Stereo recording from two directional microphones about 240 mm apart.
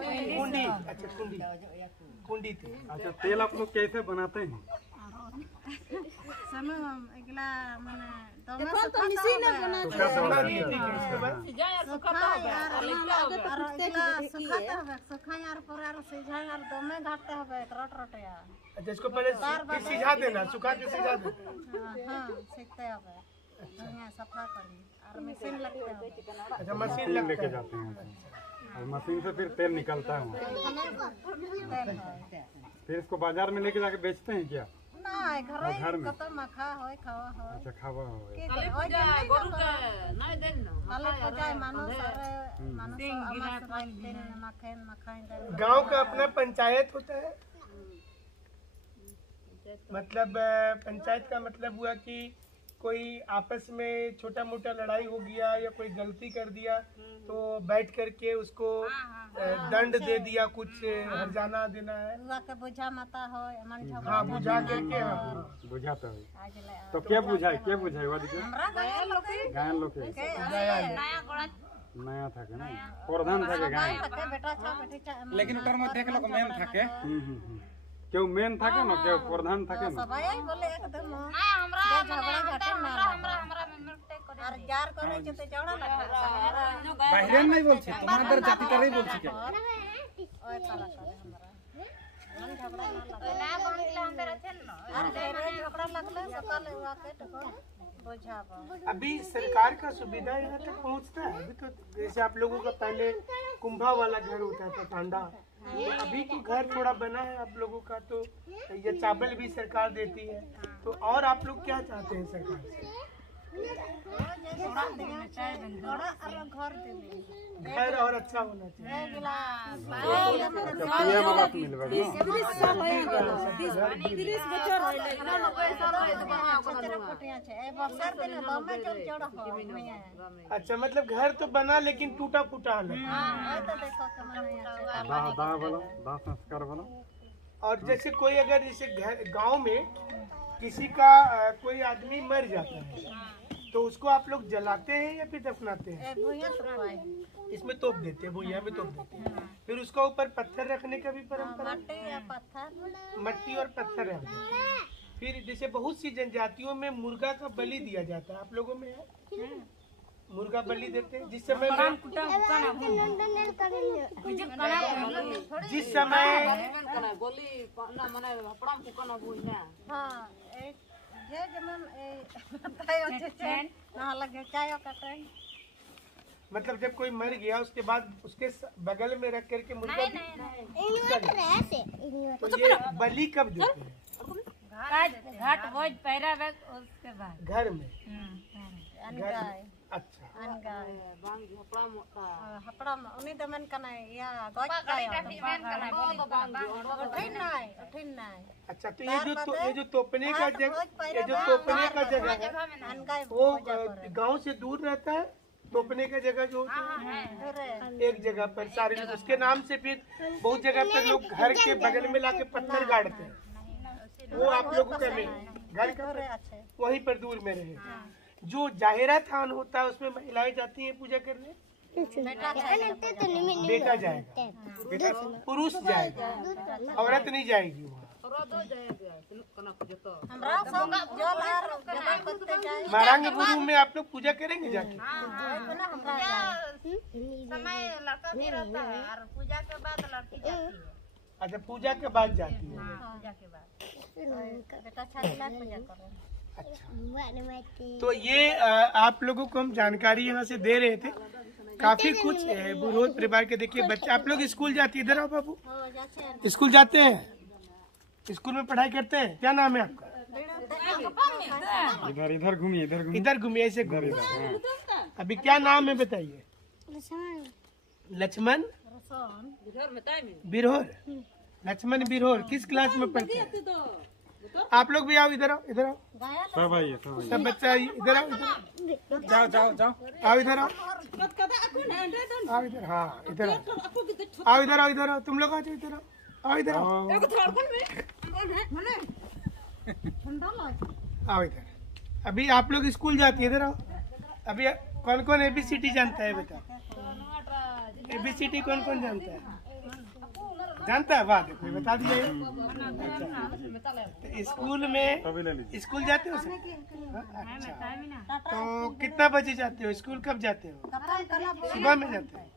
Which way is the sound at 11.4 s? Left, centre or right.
Left.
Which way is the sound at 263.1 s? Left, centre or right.
Centre.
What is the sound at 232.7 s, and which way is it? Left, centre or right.
A woman's voice, centre.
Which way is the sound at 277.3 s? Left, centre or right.
Centre.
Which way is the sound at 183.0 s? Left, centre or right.
Centre.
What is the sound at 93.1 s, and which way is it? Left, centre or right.
Chatter, centre.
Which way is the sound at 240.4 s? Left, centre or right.
Left.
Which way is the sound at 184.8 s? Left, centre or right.
Centre.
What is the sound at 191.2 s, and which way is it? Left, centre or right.
Speech, left.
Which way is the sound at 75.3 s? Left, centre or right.
Right.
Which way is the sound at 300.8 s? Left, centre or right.
Centre.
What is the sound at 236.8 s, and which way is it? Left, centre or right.
Speech, left.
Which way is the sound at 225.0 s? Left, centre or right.
Left.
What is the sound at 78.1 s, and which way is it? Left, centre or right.
A man's voice, centre.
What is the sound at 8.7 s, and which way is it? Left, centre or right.
Speech, centre.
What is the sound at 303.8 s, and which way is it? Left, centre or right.
Speech, left.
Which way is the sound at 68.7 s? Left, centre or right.
Left.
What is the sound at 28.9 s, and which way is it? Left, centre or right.
A man's voice, centre.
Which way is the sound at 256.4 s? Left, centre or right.
Right.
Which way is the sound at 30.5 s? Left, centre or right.
Centre.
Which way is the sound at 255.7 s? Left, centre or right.
Left.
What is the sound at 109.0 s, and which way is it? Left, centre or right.
Speech, centre.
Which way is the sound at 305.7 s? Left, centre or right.
Centre.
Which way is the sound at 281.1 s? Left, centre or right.
Left.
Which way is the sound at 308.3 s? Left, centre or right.
Centre.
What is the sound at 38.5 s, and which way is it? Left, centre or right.
Speech, left.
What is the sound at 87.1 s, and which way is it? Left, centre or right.
A man's voice, right.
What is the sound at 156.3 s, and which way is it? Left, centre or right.
Speech, centre.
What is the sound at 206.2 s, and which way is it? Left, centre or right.
Speech, centre.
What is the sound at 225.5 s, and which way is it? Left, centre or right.
Speech, centre.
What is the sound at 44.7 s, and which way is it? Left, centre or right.
A man's voice, centre.